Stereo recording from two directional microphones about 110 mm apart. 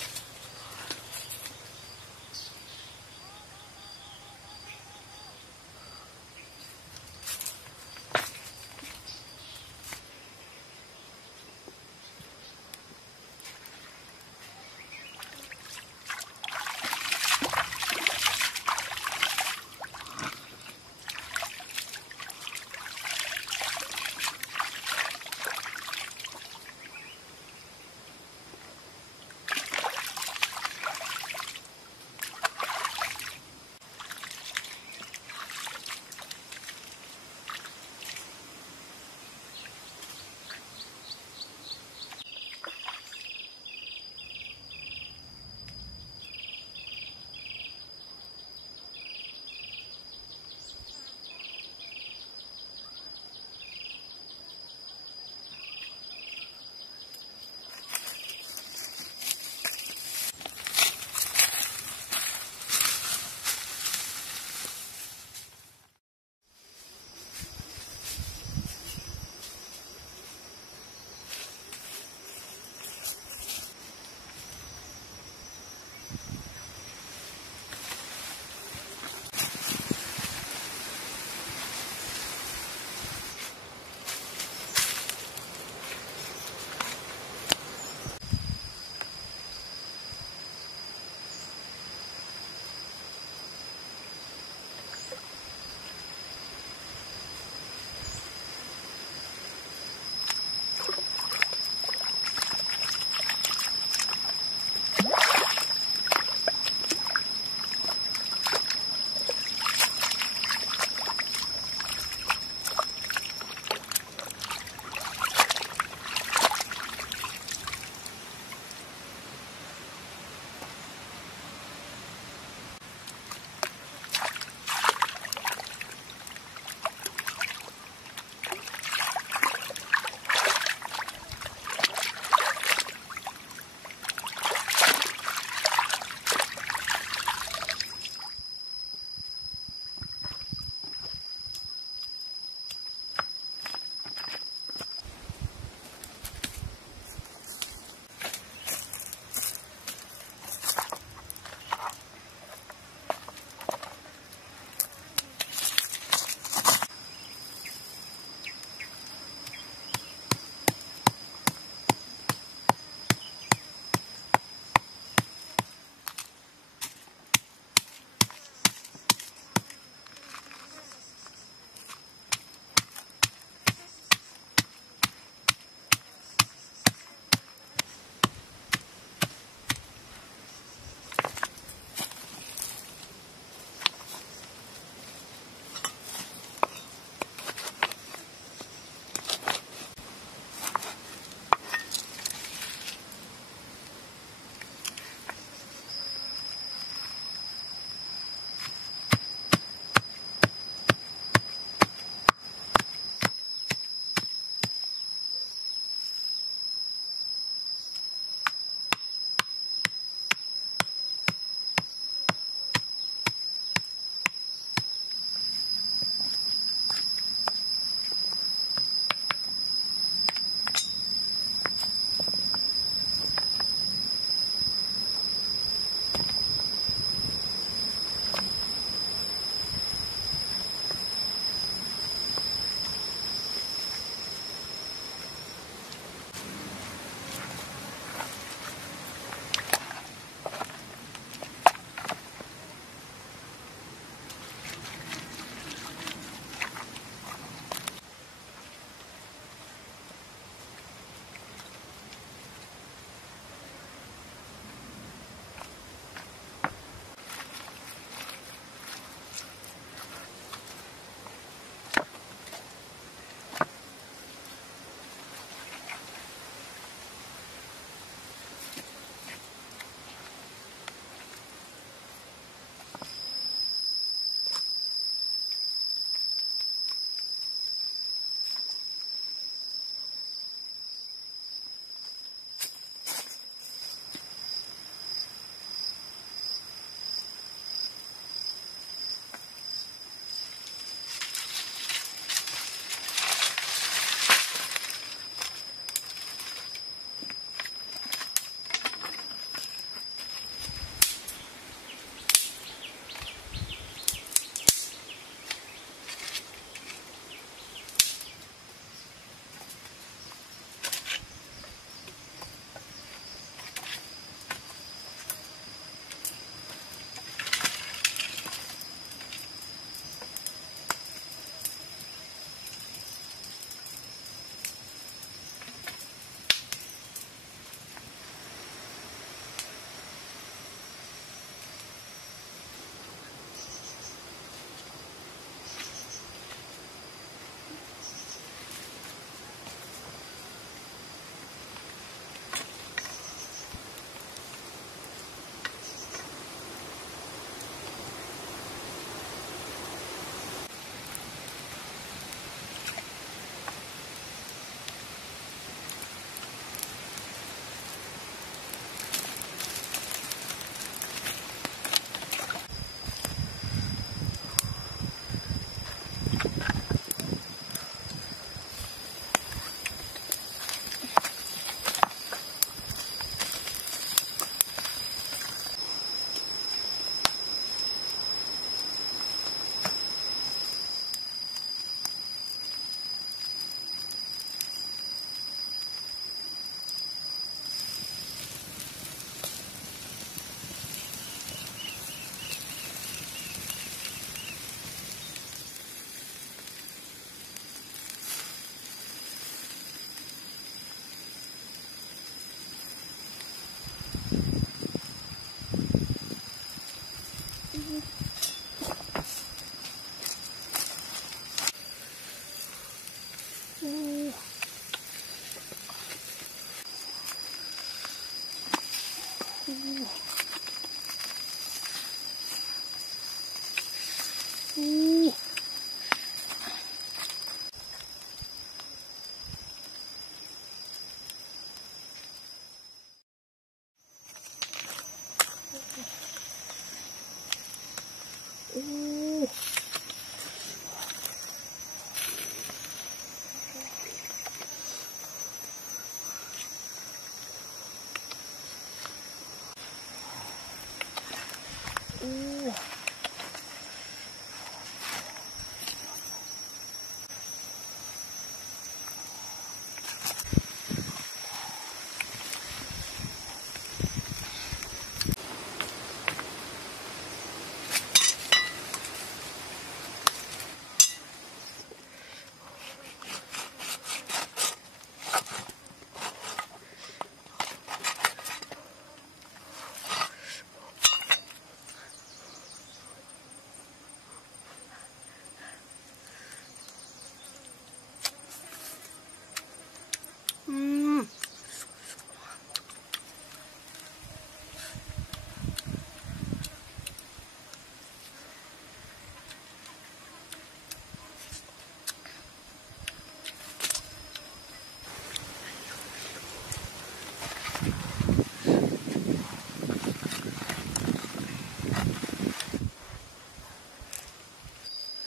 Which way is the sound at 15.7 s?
Centre (ahead or behind).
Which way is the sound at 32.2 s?
Centre (ahead or behind).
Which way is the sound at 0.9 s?
20° left (ahead or behind).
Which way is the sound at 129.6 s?
5° left (ahead or behind).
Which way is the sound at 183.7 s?
10° left (ahead or behind).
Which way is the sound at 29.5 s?
Centre (ahead or behind).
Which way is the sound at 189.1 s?
10° left (ahead or behind).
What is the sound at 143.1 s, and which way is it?
Insect, 5° left (ahead or behind).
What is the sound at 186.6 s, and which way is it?
Chop, 5° left (ahead or behind).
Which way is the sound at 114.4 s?
Centre (ahead or behind).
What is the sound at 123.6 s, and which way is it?
Slosh, 5° left (ahead or behind).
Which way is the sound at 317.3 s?
5° left (ahead or behind).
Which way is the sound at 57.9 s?
25° left (ahead or behind).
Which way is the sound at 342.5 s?
15° right (ahead or behind).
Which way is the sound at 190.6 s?
Centre (ahead or behind).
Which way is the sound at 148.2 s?
20° left (ahead or behind).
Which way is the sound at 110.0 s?
10° left (ahead or behind).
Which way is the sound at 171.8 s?
Centre (ahead or behind).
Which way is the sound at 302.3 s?
5° left (ahead or behind).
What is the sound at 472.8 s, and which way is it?
Sawing, centre (ahead or behind).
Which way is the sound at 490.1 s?
Centre (ahead or behind).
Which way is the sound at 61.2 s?
15° left (ahead or behind).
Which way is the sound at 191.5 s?
10° left (ahead or behind).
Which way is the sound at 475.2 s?
Centre (ahead or behind).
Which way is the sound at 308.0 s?
Centre (ahead or behind).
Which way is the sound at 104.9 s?
Centre (ahead or behind).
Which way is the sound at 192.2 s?
Centre (ahead or behind).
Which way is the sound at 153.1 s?
10° left (ahead or behind).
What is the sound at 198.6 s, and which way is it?
Chop, centre (ahead or behind).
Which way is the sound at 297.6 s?
Centre (ahead or behind).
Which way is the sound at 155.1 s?
15° left (ahead or behind).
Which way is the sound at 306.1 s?
Centre (ahead or behind).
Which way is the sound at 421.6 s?
Centre (ahead or behind).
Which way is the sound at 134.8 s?
Centre (ahead or behind).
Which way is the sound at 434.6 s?
30° right (ahead or behind).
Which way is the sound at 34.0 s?
Centre (ahead or behind).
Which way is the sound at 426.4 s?
20° right (ahead or behind).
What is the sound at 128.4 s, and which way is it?
Trickle, 20° left (ahead or behind).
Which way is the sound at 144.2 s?
15° right (ahead or behind).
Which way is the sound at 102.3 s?
10° left (ahead or behind).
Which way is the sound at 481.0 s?
20° right (ahead or behind).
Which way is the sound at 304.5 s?
Centre (ahead or behind).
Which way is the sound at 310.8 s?
Centre (ahead or behind).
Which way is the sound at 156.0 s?
30° left (ahead or behind).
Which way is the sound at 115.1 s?
Centre (ahead or behind).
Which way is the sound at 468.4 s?
Centre (ahead or behind).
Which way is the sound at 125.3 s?
15° left (ahead or behind).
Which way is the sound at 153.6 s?
5° left (ahead or behind).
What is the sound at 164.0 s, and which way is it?
Chop, 5° left (ahead or behind).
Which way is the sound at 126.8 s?
15° left (ahead or behind).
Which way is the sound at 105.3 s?
15° left (ahead or behind).